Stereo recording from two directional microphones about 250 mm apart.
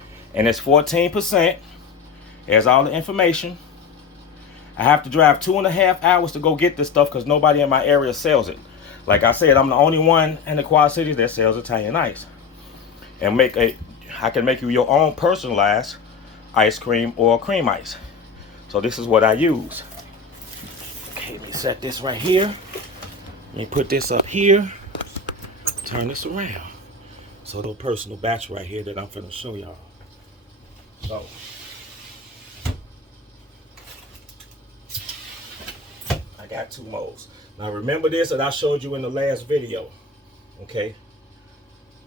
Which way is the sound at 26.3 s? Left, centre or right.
Right.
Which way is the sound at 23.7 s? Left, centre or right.
Right.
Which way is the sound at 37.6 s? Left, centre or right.
Centre.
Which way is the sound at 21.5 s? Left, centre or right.
Centre.